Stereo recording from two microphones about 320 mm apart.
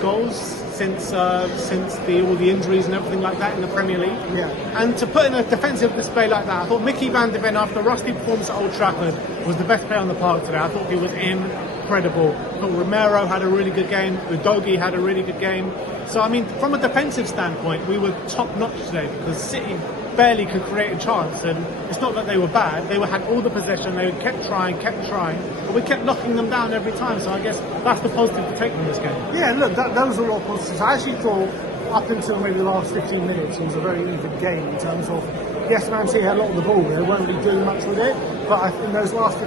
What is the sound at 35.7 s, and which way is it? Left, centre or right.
Speech, centre.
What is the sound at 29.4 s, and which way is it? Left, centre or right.
Speech, centre.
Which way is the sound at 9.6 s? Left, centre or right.
Centre.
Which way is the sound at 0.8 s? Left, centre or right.
Centre.